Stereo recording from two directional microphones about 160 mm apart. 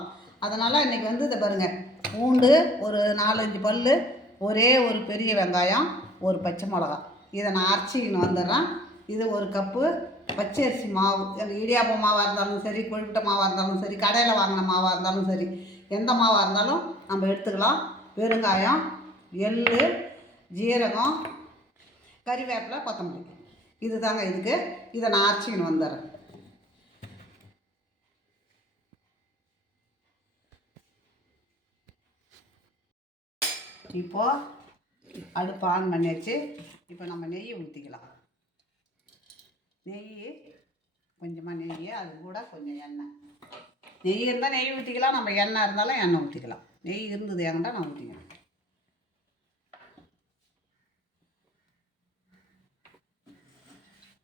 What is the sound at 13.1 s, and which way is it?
A man's voice, 20° left (ahead or behind).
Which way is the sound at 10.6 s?
20° left (ahead or behind).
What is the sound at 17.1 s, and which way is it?
A man's voice, 15° left (ahead or behind).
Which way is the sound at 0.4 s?
30° left (ahead or behind).